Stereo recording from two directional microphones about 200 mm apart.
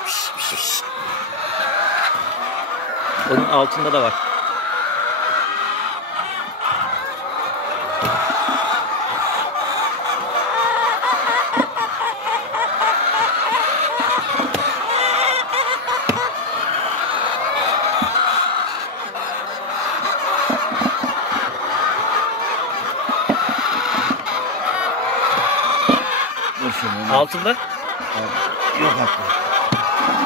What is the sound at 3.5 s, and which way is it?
Speech, 5° left (ahead or behind).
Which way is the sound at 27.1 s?
Centre (ahead or behind).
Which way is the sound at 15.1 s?
30° right (ahead or behind).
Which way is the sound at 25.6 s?
30° right (ahead or behind).